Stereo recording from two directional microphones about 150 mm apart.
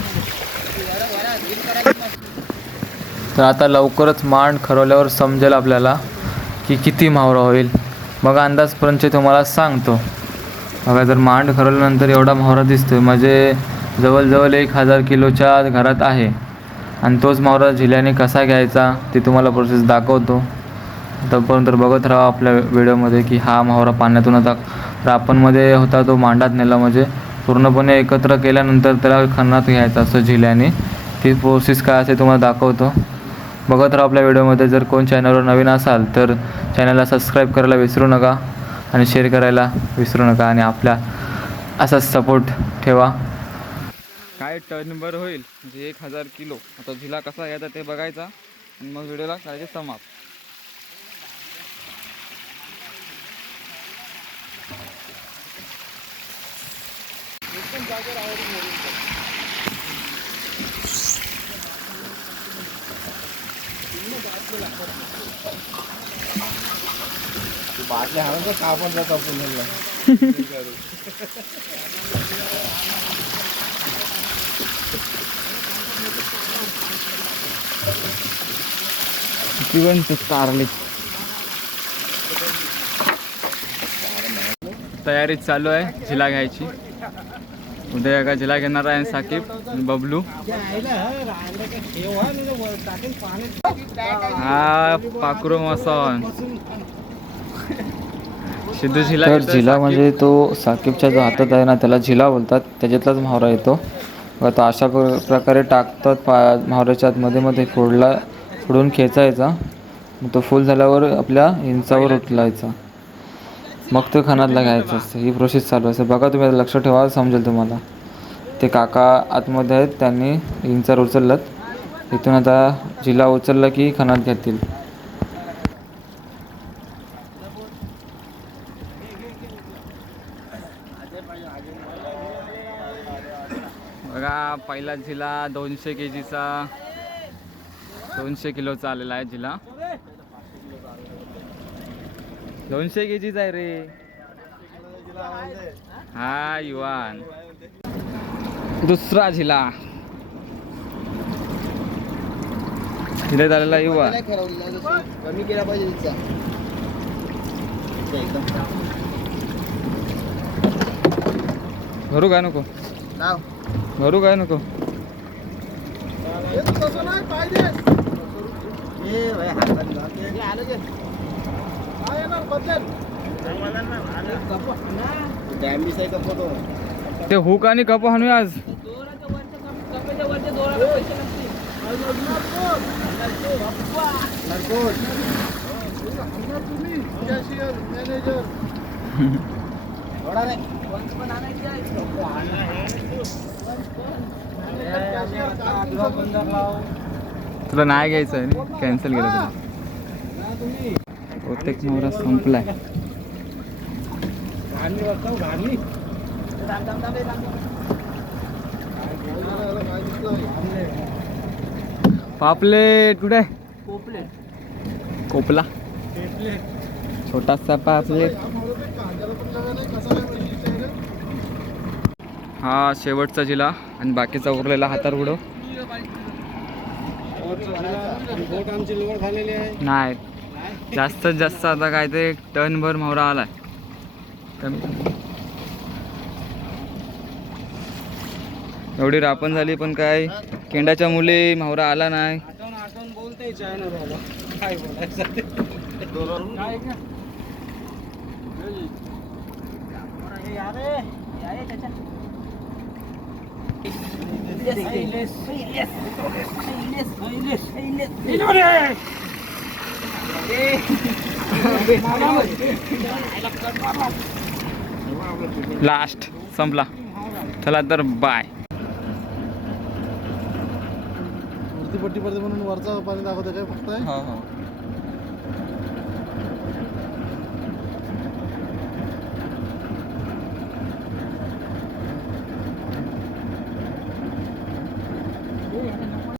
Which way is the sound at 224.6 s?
20° right (ahead or behind).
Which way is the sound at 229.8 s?
5° right (ahead or behind).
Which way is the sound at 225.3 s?
10° right (ahead or behind).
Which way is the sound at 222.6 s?
10° right (ahead or behind).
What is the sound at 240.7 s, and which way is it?
Speech, 20° right (ahead or behind).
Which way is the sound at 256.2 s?
15° right (ahead or behind).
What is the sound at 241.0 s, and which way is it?
Speech, 5° left (ahead or behind).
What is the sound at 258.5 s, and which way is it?
Speech, 20° right (ahead or behind).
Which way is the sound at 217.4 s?
35° left (ahead or behind).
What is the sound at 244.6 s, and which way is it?
Speech, 75° right (ahead or behind).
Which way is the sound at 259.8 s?
Centre (ahead or behind).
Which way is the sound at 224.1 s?
30° right (ahead or behind).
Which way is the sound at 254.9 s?
20° right (ahead or behind).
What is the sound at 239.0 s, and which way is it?
Speech, centre (ahead or behind).